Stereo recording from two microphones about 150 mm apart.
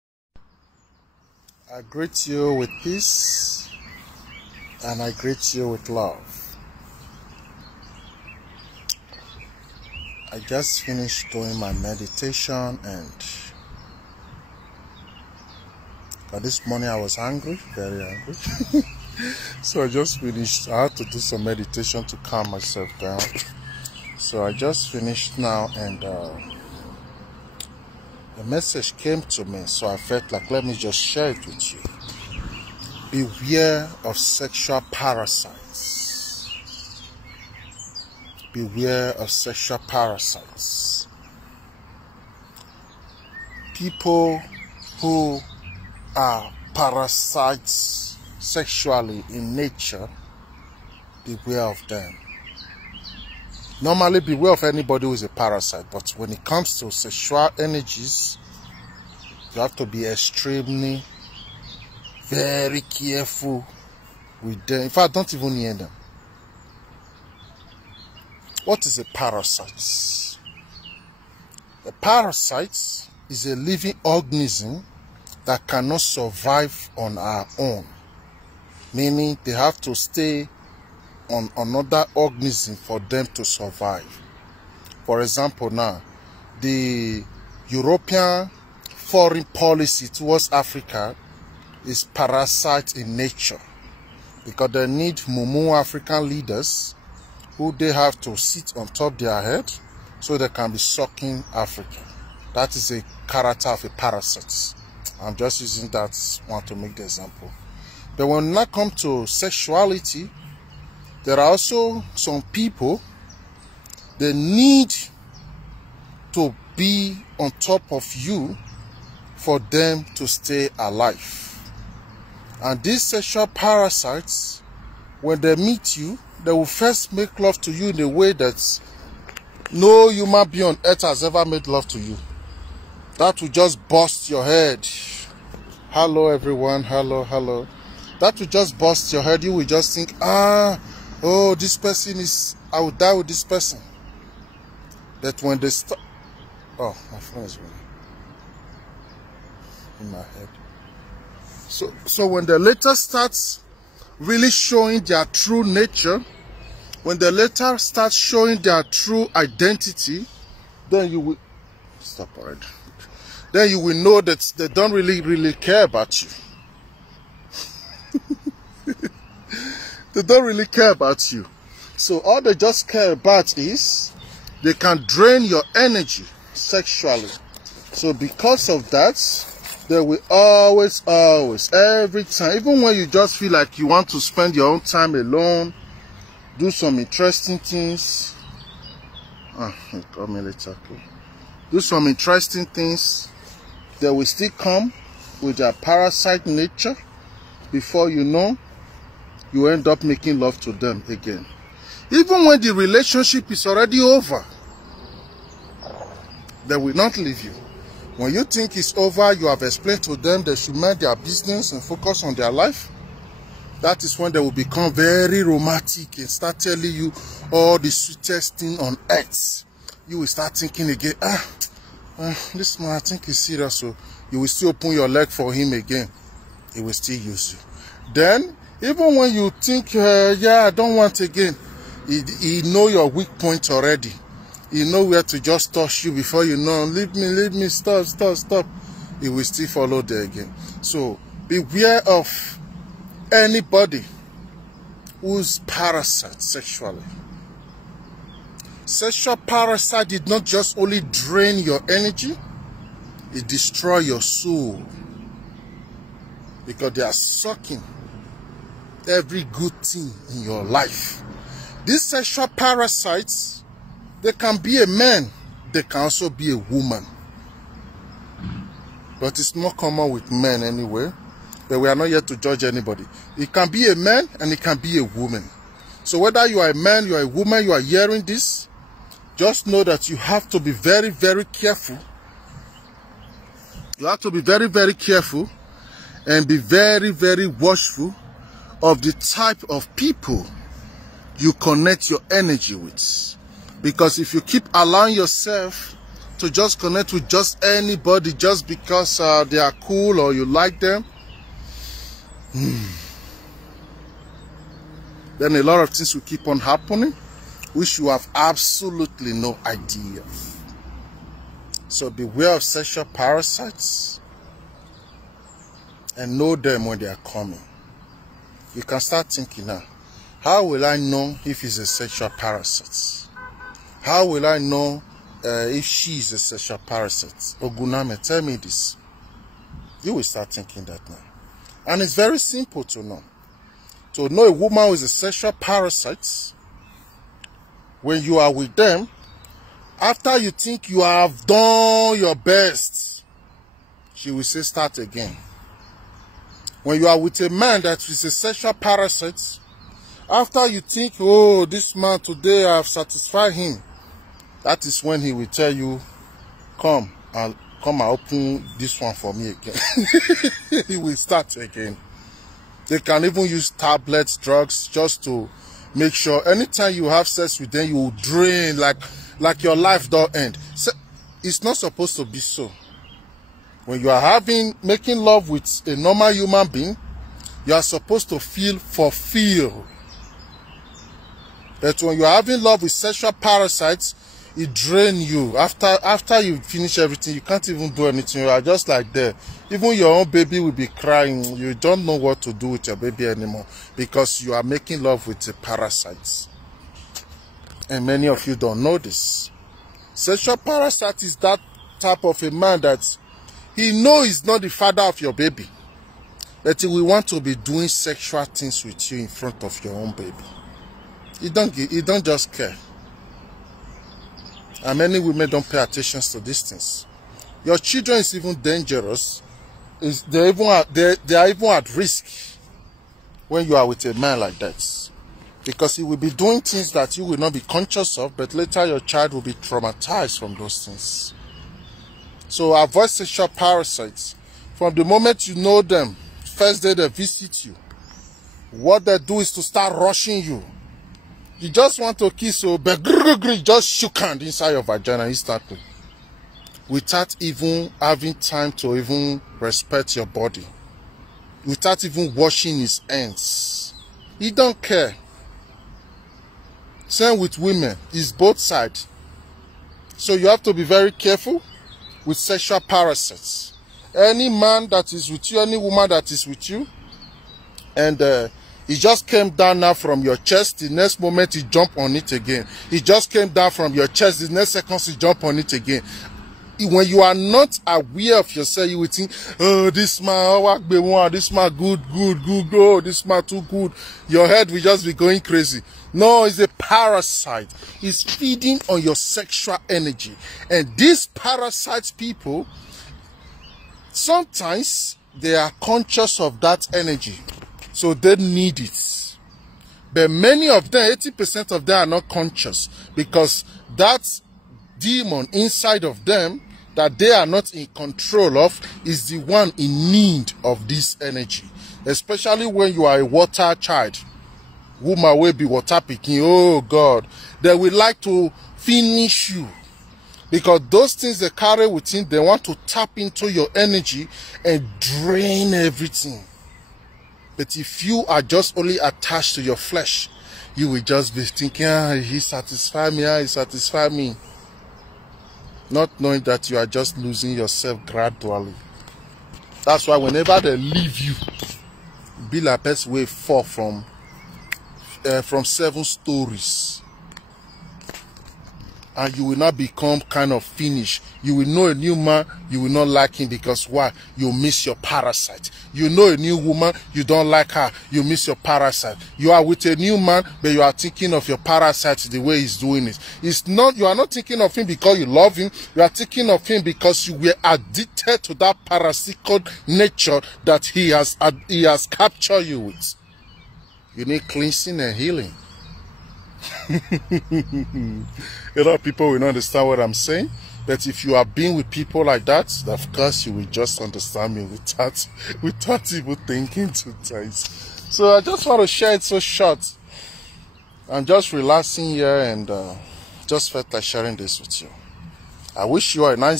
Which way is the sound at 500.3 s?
10° right (ahead or behind).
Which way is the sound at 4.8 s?
Centre (ahead or behind).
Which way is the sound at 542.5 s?
Centre (ahead or behind).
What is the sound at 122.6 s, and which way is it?
Speech, centre (ahead or behind).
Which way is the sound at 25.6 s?
30° left (ahead or behind).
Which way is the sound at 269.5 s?
Centre (ahead or behind).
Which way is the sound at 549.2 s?
Centre (ahead or behind).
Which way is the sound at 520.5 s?
Centre (ahead or behind).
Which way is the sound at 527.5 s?
Centre (ahead or behind).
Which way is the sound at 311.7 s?
10° left (ahead or behind).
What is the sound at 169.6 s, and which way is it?
Speech, 15° left (ahead or behind).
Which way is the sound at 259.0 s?
5° left (ahead or behind).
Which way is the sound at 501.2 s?
5° right (ahead or behind).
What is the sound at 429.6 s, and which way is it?
Speech, 10° left (ahead or behind).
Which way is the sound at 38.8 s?
5° left (ahead or behind).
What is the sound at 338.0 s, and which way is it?
Speech, 10° left (ahead or behind).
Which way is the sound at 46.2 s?
10° left (ahead or behind).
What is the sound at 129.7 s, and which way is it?
Speech, 5° left (ahead or behind).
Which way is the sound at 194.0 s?
15° left (ahead or behind).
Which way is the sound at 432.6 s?
Centre (ahead or behind).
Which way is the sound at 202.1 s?
Centre (ahead or behind).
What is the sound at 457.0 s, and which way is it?
Speech, centre (ahead or behind).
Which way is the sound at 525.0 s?
Centre (ahead or behind).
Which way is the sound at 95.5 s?
Centre (ahead or behind).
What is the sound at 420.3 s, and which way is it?
Speech, 5° left (ahead or behind).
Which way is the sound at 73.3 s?
Centre (ahead or behind).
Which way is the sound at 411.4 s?
Centre (ahead or behind).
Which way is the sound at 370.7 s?
Centre (ahead or behind).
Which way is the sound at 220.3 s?
5° left (ahead or behind).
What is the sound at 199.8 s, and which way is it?
Speech, 15° left (ahead or behind).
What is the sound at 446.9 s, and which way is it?
Speech, centre (ahead or behind).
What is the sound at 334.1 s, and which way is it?
Speech, 10° left (ahead or behind).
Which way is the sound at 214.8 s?
5° left (ahead or behind).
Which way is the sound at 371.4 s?
Centre (ahead or behind).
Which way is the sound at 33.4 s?
5° left (ahead or behind).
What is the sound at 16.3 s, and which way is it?
Speech, 5° left (ahead or behind).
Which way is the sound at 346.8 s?
5° left (ahead or behind).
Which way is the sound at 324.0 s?
10° left (ahead or behind).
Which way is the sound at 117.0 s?
Centre (ahead or behind).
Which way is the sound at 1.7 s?
Centre (ahead or behind).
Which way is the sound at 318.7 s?
5° left (ahead or behind).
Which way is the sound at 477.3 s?
Centre (ahead or behind).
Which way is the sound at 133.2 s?
Centre (ahead or behind).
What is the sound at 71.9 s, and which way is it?
Speech, 5° left (ahead or behind).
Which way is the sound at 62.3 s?
10° left (ahead or behind).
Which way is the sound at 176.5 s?
15° left (ahead or behind).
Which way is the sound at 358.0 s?
5° left (ahead or behind).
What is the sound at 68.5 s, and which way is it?
Speech, 5° left (ahead or behind).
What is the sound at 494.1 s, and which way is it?
Speech, centre (ahead or behind).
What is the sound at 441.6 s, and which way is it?
Speech, 5° right (ahead or behind).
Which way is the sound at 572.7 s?
Centre (ahead or behind).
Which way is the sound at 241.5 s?
10° left (ahead or behind).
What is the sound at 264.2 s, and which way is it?
Speech, 5° left (ahead or behind).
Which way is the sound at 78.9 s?
5° left (ahead or behind).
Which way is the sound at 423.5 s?
5° left (ahead or behind).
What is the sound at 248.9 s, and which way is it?
Speech, 5° left (ahead or behind).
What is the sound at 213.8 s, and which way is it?
Speech, 10° left (ahead or behind).